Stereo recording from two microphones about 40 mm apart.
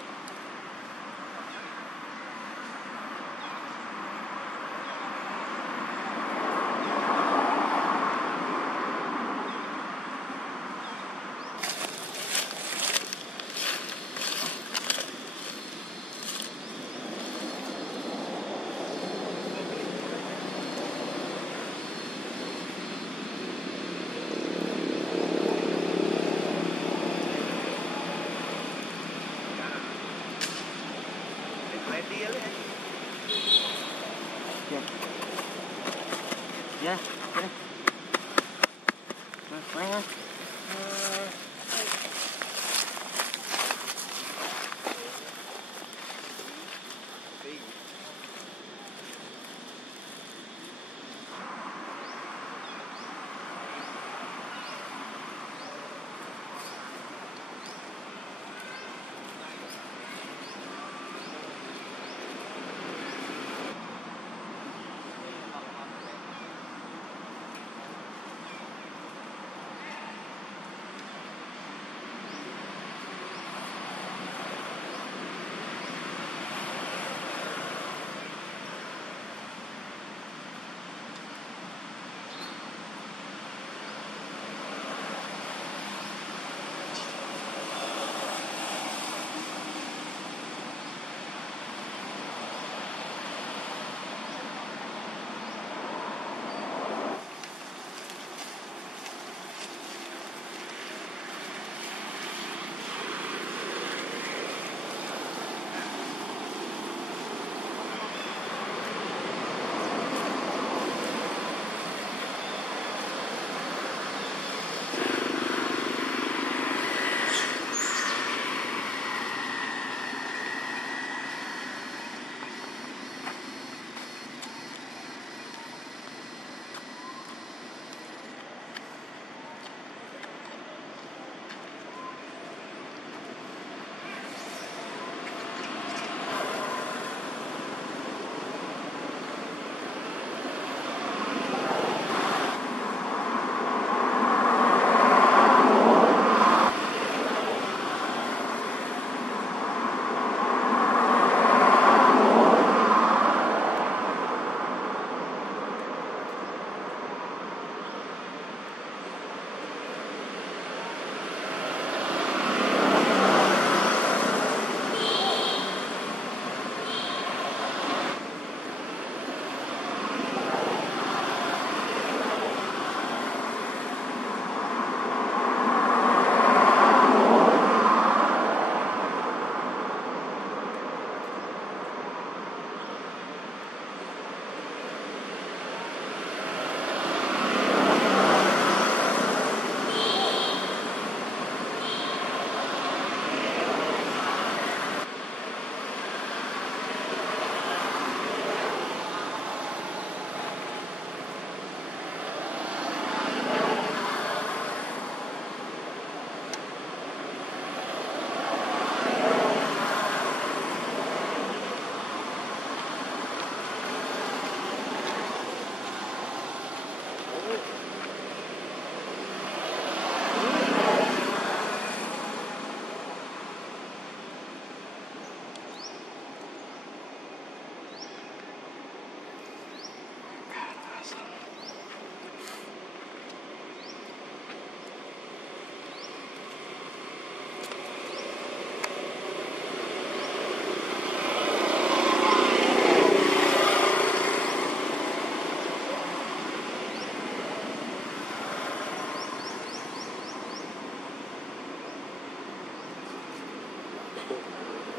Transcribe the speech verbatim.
Ya, oke. Nah, main.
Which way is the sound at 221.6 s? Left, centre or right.
Left.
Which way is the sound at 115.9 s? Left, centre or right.
Left.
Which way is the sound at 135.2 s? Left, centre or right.
Centre.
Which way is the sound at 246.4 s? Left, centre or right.
Centre.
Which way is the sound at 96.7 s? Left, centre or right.
Left.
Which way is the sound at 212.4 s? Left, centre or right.
Left.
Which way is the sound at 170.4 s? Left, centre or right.
Centre.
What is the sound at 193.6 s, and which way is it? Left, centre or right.
Vehicle, centre.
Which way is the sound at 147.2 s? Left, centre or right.
Centre.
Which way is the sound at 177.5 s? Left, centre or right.
Centre.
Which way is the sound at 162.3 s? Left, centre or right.
Right.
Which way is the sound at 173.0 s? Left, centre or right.
Left.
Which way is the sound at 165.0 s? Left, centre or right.
Left.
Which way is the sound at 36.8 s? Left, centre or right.
Left.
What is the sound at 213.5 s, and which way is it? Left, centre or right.
Stream, left.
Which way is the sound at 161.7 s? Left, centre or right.
Right.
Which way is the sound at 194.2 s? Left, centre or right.
Centre.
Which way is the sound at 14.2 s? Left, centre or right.
Left.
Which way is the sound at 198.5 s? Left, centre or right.
Centre.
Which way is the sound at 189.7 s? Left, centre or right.
Left.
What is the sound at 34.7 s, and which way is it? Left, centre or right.
Vehicle, left.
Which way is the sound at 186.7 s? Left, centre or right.
Right.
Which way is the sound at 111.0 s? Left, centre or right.
Right.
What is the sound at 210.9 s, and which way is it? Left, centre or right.
Vehicle, centre.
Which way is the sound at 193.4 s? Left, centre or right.
Centre.